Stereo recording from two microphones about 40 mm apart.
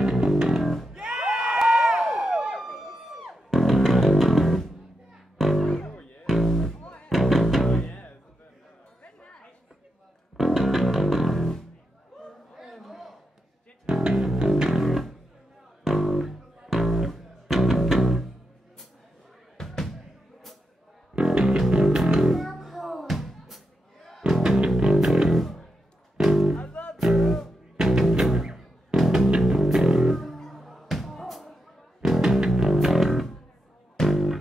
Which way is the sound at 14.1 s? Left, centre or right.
Centre.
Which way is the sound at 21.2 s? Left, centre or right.
Right.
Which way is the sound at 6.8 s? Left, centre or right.
Left.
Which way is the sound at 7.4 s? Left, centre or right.
Centre.